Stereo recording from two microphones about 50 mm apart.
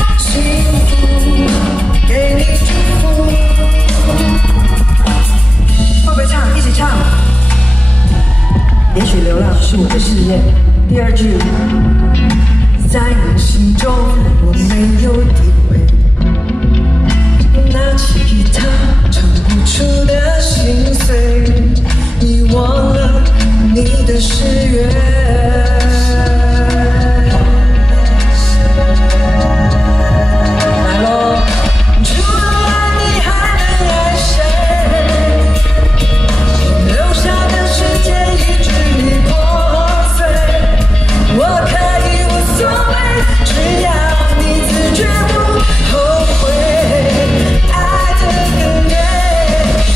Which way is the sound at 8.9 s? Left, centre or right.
Left.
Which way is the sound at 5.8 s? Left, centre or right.
Left.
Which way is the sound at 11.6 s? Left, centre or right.
Left.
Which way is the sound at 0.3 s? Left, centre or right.
Left.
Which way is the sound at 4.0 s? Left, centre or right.
Centre.